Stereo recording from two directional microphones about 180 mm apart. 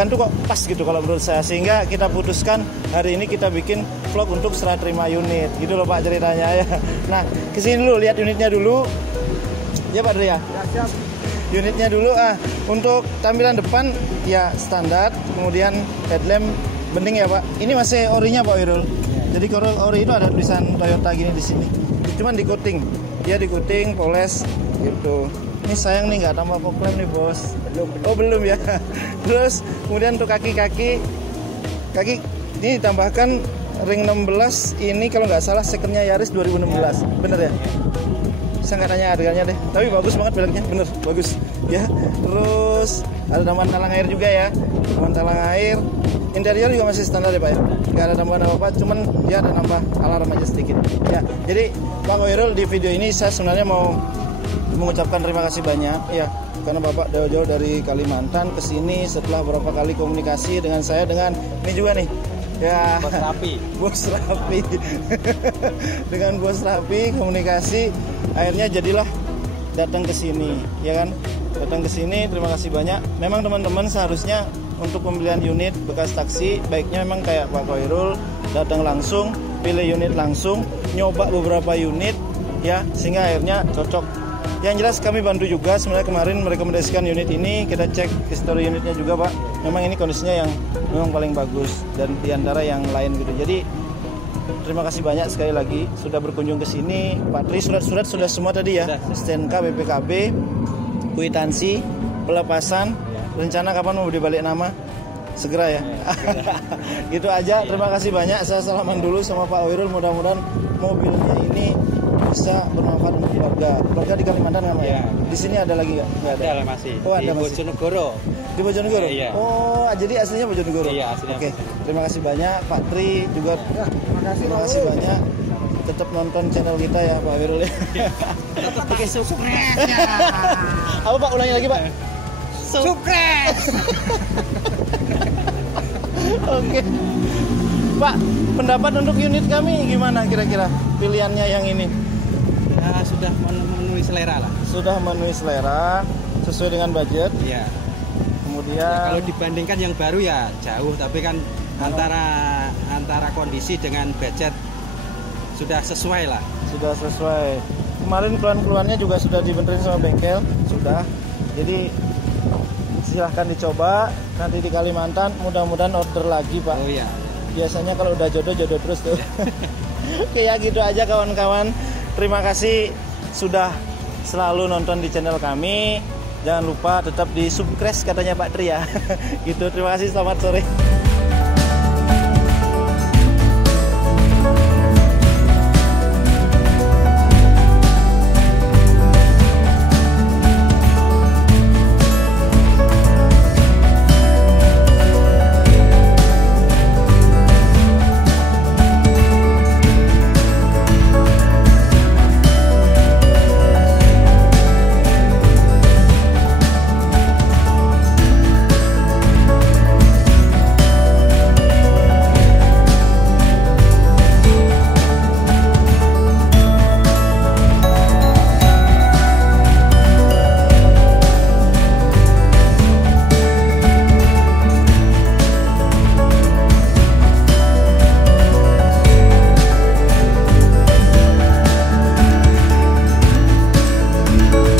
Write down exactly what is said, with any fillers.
Itu kok pas gitu kalau menurut saya, sehingga kita putuskan hari ini kita bikin vlog untuk serah terima unit gitu loh Pak ceritanya ya. Nah kesini dulu lihat unitnya dulu ya Pak Dre ya. Siap. Unitnya dulu ah untuk tampilan depan ya standar, kemudian headlamp bening ya Pak. Ini masih orinya Pak Wirul. Jadi kalau ori itu ada tulisan Toyota gini di sini. Cuman di coating, dia di coating, poles gitu. Ini sayang nih nggak tambah fog lamp nih bos. Belum, belum. Oh belum ya. Terus kemudian untuk kaki-kaki, kaki ini ditambahkan ring enam belas. Ini kalau nggak salah secondnya Yaris dua ribu enam belas, bener ya? Saya nggak tanya harganya deh. Tapi bagus banget velgnya, bener bagus ya. Terus ada tambahan talang air juga ya, tambahan talang air. Interior juga masih standar ya Pak ya, nggak ada tambahan apa-apa, cuman dia ada nambah alarm aja sedikit ya. Jadi Pak Wirul, di video ini saya sebenarnya mau mengucapkan terima kasih banyak ya, karena Bapak jauh-jauh dari Kalimantan ke sini setelah beberapa kali komunikasi dengan saya, dengan ini juga nih ya, Bos Rapi Bos Rapi dengan Bos Rapi komunikasi, akhirnya jadilah datang ke sini ya kan, datang ke sini. Terima kasih banyak. Memang teman-teman seharusnya untuk pembelian unit bekas taksi baiknya memang kayak Pak Wirul, datang langsung, pilih unit langsung, nyoba beberapa unit ya, sehingga akhirnya cocok. Yang jelas kami bantu juga sebenarnya, kemarin merekomendasikan unit ini, kita cek history unitnya juga Pak. Memang ini kondisinya yang memang paling bagus dan diantara yang lain gitu. Jadi terima kasih banyak sekali lagi sudah berkunjung ke sini. Pak Tri, surat-surat sudah semua tadi ya, S T N K, B P K B, kwitansi, pelepasan, rencana kapan mau dibalik nama? Segera ya. Gitu aja. Terima kasih banyak. Saya salaman dulu sama Pak Wirul. Mudah-mudahan mobilnya ini bisa bermanfaat untuk keluarga. Keluarga di Kalimantan kan Pak ya? Di sini ada lagi nggak? Nggak ada. Ada masih. Oh ada di masih. Bojonegoro. Di Bojonegoro? Iya. Oh jadi aslinya Bojonegoro? Iya aslinya. Oke. Terima kasih banyak Pak Tri juga. Ya, terima kasih, terima kasih banyak. Tetap nonton channel kita ya Pak Wirul ya. Oke, sukses ya. Apa Pak? Ulangi lagi Pak. Sukses. Oke. Pak, pendapat untuk unit kami gimana kira-kira pilihannya yang ini? Ya, sudah memenuhi selera lah. Sudah memenuhi selera, sesuai dengan budget. Iya. Kemudian ya, kalau dibandingkan yang baru ya jauh, tapi kan oh. antara antara kondisi dengan budget sudah sesuai lah. Sudah sesuai. Kemarin keluhan-keluhannya juga sudah dibenerin sama bengkel, sudah. Jadi silahkan dicoba nanti di Kalimantan, mudah-mudahan order lagi Pak. Oh iya. Biasanya kalau udah jodoh jodoh terus tuh. Oke ya gitu aja kawan-kawan. Terima kasih sudah selalu nonton di channel kami. Jangan lupa tetap di subscribe katanya Pak Tri ya. Gitu. Terima kasih, selamat sore.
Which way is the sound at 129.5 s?
45° right (ahead or behind).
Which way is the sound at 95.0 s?
40° right (ahead or behind).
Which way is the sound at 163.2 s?
15° right (ahead or behind).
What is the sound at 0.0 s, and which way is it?
Speech, 55° right (ahead or behind).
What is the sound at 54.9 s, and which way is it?
Speech, 55° right (ahead or behind).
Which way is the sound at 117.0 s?
50° right (ahead or behind).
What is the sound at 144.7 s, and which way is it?
Speech, 25° right (ahead or behind).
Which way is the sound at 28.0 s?
60° right (ahead or behind).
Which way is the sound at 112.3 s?
50° right (ahead or behind).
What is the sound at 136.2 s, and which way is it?
Speech, 35° right (ahead or behind).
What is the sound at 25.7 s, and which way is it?
Speech, 50° right (ahead or behind).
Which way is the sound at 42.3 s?
60° right (ahead or behind).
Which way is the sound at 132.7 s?
55° right (ahead or behind).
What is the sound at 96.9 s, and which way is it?
Speech, 40° right (ahead or behind).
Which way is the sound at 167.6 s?
25° right (ahead or behind).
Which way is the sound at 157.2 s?
15° right (ahead or behind).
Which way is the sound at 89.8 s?
45° right (ahead or behind).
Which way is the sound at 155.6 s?
55° right (ahead or behind).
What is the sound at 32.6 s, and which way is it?
Speech, 60° right (ahead or behind).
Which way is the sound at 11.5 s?
65° right (ahead or behind).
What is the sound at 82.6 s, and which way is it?
Speech, 50° right (ahead or behind).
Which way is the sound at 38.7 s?
60° right (ahead or behind).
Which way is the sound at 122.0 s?
50° right (ahead or behind).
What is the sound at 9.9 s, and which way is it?
Speech, 55° right (ahead or behind).